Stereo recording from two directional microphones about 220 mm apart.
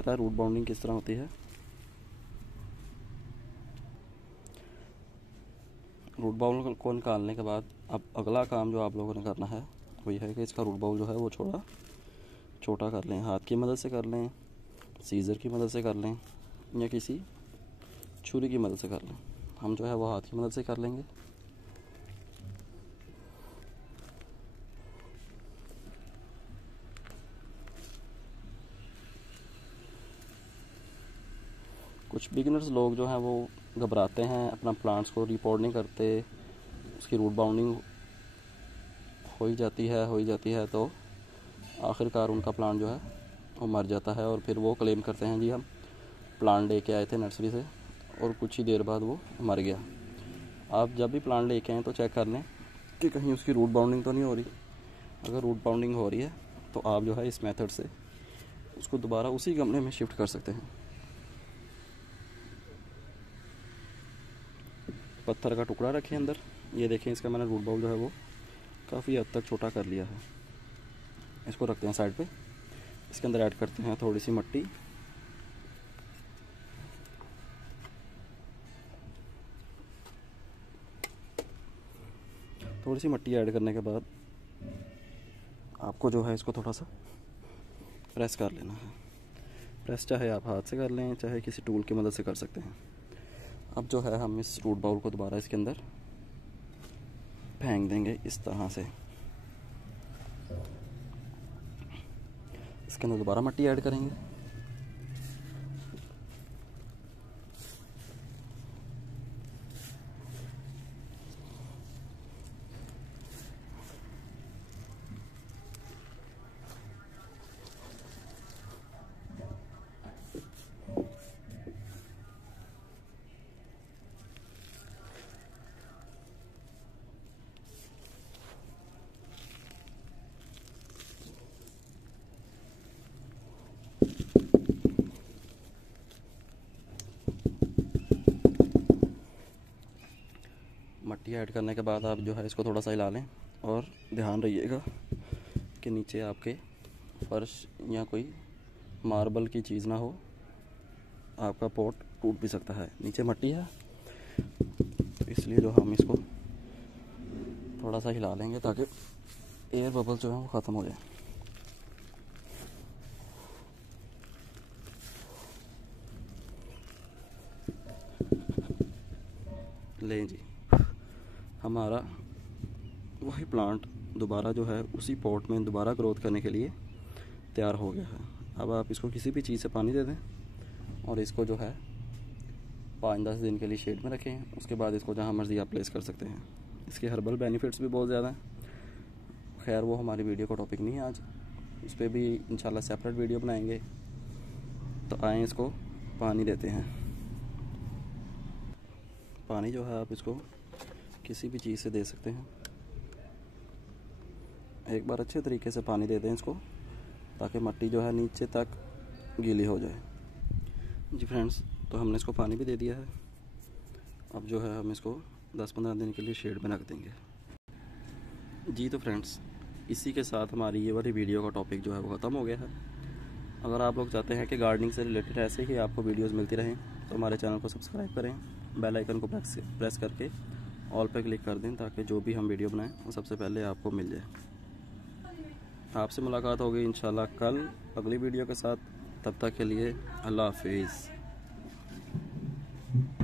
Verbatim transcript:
Root bounding किस तरह होती है। रूट बाउल को निकालने के बाद अब अगला काम जो आप लोगों ने करना है वो यह है कि इसका रूट बाउल जो है वो छोटा छोटा कर लें। हाथ की मदद से कर लें, सीज़र की मदद से कर लें या किसी छुरी की मदद से कर लें। हम जो है वो हाथ की मदद से कर लेंगे। कुछ बिगिनर्स लोग जो हैं वो घबराते हैं, अपना प्लांट्स को रिपोर्ट नहीं करते, उसकी रूट बाउंडिंग हो ही जाती है हो ही जाती है तो आखिरकार उनका प्लांट जो है वो मर जाता है और फिर वो क्लेम करते हैं जी हम प्लांट लेके आए थे नर्सरी से और कुछ ही देर बाद वो मर गया। आप जब भी प्लांट लेके आएँ तो चेक कर लें कि कहीं उसकी रूट बाउंडिंग तो नहीं हो रही। अगर रूट बाउंडिंग हो रही है तो आप जो है इस मेथड से उसको दोबारा उसी गमले में शिफ्ट कर सकते हैं। पत्थर का टुकड़ा रखें अंदर। ये देखें इसका मैंने रूट बाउल जो है वो काफ़ी हद तक छोटा कर लिया है। इसको रखते हैं साइड पे। इसके अंदर ऐड करते हैं थोड़ी सी मिट्टी, थोड़ी सी मिट्टी ऐड करने के बाद आपको जो है इसको थोड़ा सा प्रेस कर लेना है। प्रेस चाहे आप हाथ से कर लें चाहे किसी टूल की मदद से कर सकते हैं। अब जो है हम इस रूट बाउल को दोबारा इसके अंदर फेंक देंगे इस तरह से। इसके अंदर दोबारा मिट्टी ऐड करेंगे। मिट्टी ऐड करने के बाद आप जो है इसको थोड़ा सा हिला लें और ध्यान रखिएगा कि नीचे आपके फर्श या कोई मार्बल की चीज़ ना हो, आपका पॉट टूट भी सकता है। नीचे मिट्टी है तो इसलिए जो हम इसको थोड़ा सा हिला लेंगे ताकि एयर बबल जो है वो ख़त्म हो जाए। लें जी, हमारा वही प्लांट दोबारा जो है उसी पॉट में दोबारा ग्रोथ करने के लिए तैयार हो गया है। अब आप इसको किसी भी चीज़ से पानी दे दें और इसको जो है पाँच दस दिन के लिए शेड में रखें। उसके बाद इसको जहाँ मर्जी आप प्लेस कर सकते हैं। इसके हर्बल बेनिफिट्स भी बहुत ज़्यादा हैं। खैर वो हमारी वीडियो का टॉपिक नहीं है आज, उस पर भी इंशाल्लाह सेपरेट वीडियो बनाएंगे। तो आएँ इसको पानी देते हैं। पानी जो है आप इसको किसी भी चीज़ से दे सकते हैं। एक बार अच्छे तरीके से पानी दे दें इसको ताकि मिट्टी जो है नीचे तक गीली हो जाए। जी फ्रेंड्स, तो हमने इसको पानी भी दे दिया है। अब जो है हम इसको दस पंद्रह दिन के लिए शेड में रख देंगे। जी तो फ्रेंड्स, इसी के साथ हमारी ये वाली वीडियो का टॉपिक जो है वो ख़त्म हो गया है। अगर आप लोग चाहते हैं कि गार्डनिंग से रिलेटेड ऐसे ही आपको वीडियोज़ मिलती रहें तो हमारे चैनल को सब्सक्राइब करें, बेल आइकन को प्रेस प्रेस करके ऑल पे क्लिक कर दें ताकि जो भी हम वीडियो बनाएं वो सबसे पहले आपको मिल जाए। आपसे मुलाकात होगी इंशाल्लाह कल अगली वीडियो के साथ। तब तक के लिए अल्लाह हाफिज़।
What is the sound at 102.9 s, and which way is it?
Speech, 10° right (ahead or behind).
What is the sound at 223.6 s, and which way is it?
Speech, 5° left (ahead or behind).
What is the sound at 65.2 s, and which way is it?
Speech, 5° left (ahead or behind).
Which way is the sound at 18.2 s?
5° left (ahead or behind).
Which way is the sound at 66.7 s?
Centre (ahead or behind).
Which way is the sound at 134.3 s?
5° right (ahead or behind).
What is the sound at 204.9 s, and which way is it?
Speech, 15° left (ahead or behind).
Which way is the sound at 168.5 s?
5° left (ahead or behind).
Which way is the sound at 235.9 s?
Centre (ahead or behind).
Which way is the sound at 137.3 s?
Centre (ahead or behind).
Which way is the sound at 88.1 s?
Centre (ahead or behind).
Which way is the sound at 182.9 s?
5° left (ahead or behind).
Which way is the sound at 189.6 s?
10° left (ahead or behind).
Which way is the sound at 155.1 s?
Centre (ahead or behind).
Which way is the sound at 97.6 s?
5° left (ahead or behind).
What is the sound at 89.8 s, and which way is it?
Speech, 5° left (ahead or behind).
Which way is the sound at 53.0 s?
10° right (ahead or behind).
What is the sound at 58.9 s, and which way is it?
Speech, centre (ahead or behind).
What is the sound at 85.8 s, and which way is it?
Speech, 10° right (ahead or behind).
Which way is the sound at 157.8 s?
5° left (ahead or behind).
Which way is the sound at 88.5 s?
Centre (ahead or behind).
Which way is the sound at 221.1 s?
5° left (ahead or behind).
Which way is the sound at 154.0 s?
5° left (ahead or behind).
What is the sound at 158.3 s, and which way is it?
Speech, 15° right (ahead or behind).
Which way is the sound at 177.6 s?
Centre (ahead or behind).